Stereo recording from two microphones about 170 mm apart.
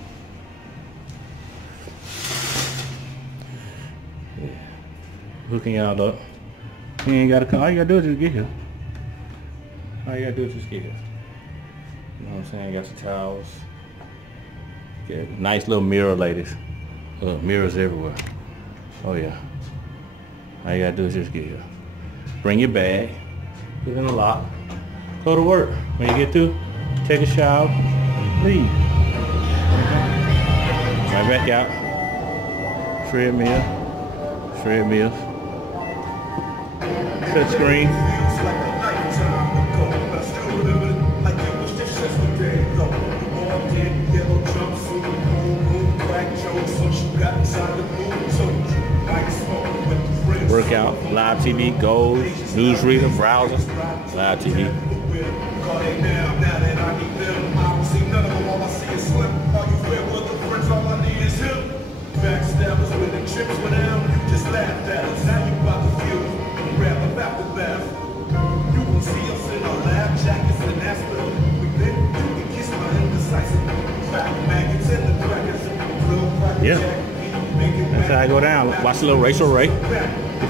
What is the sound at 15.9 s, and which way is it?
Speech, 10° right (ahead or behind).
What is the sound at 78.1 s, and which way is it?
Speech, 60° right (ahead or behind).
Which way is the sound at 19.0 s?
50° right (ahead or behind).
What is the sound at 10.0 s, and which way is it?
Speech, 50° right (ahead or behind).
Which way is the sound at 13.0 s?
35° right (ahead or behind).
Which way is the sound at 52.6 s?
55° right (ahead or behind).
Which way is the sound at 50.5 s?
65° right (ahead or behind).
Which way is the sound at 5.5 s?
60° right (ahead or behind).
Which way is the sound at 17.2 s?
70° right (ahead or behind).